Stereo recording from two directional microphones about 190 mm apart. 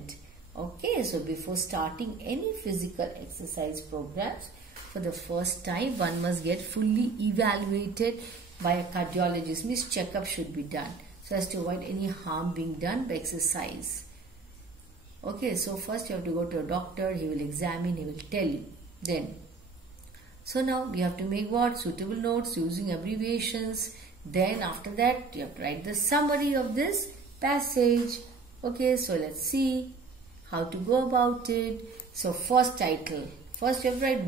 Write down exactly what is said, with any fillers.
Okay, so before starting any physical exercise programs, for the first time one must get fully evaluated by a cardiologist. Means checkup should be done so as to avoid any harm being done by exercise. Okay, so first you have to go to a doctor, he will examine, he will tell you. Then, so now you have to make what? Suitable notes using abbreviations. Then after that you have to write the summary of this passage. Okay, so let's see how to go about it. So first title. First you have to write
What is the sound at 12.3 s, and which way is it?
A woman's voice, 50° right (ahead or behind).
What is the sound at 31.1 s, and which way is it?
Speech, 55° right (ahead or behind).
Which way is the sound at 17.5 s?
55° right (ahead or behind).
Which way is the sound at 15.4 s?
55° right (ahead or behind).